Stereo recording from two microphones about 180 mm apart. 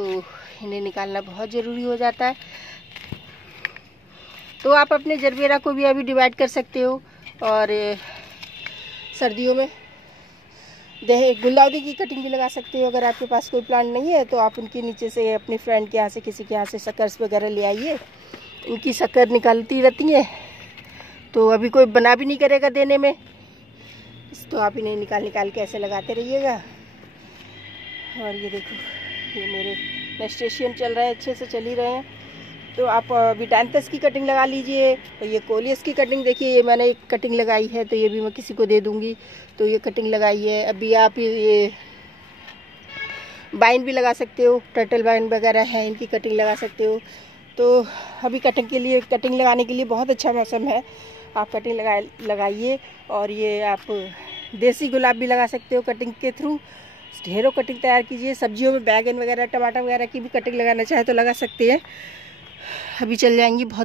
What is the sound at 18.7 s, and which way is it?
Speech, 10° right (ahead or behind).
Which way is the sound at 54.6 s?
10° right (ahead or behind).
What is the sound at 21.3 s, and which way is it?
Speech, 10° right (ahead or behind).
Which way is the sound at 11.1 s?
25° right (ahead or behind).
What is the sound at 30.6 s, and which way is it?
Speech, 10° right (ahead or behind).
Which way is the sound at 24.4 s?
20° right (ahead or behind).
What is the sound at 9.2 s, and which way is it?
Speech, 20° right (ahead or behind).